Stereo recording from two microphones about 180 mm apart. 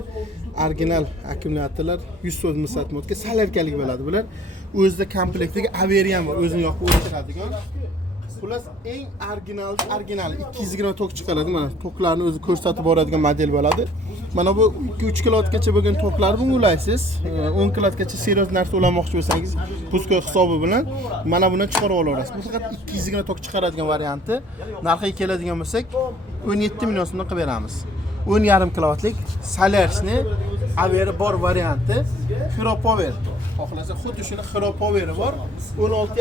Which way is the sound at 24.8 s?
5° right (ahead or behind).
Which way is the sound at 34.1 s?
85° right.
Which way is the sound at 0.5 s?
35° right (ahead or behind).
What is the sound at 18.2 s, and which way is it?
Speech, 50° right (ahead or behind).